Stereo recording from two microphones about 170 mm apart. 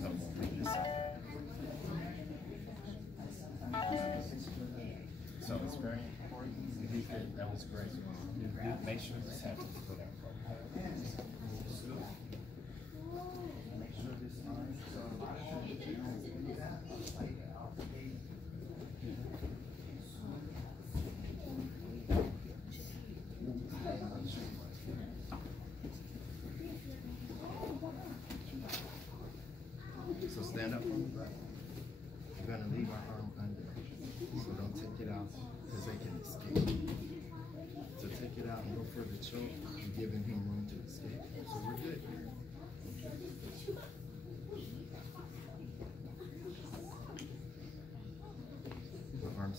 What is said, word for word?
So it's very important. You did, that was great. You make sure this happens. Make sure this line. So stand up from the back. We're going to leave our arm under. So don't take it out because they can escape. So take it out and go for the choke and giving him room to escape. So we're good here. The arms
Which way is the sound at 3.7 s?
30° left (ahead or behind).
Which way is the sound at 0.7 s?
30° left (ahead or behind).